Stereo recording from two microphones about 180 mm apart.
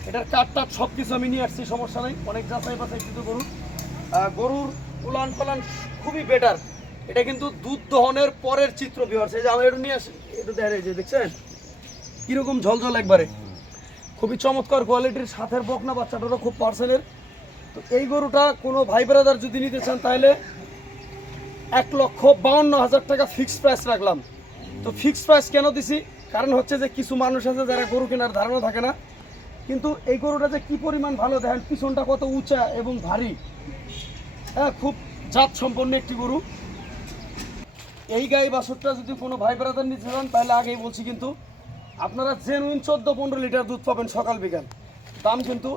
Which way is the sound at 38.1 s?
25° right (ahead or behind).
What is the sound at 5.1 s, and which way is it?
Speech, centre (ahead or behind).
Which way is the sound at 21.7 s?
10° left (ahead or behind).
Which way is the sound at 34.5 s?
25° left (ahead or behind).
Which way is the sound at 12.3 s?
Centre (ahead or behind).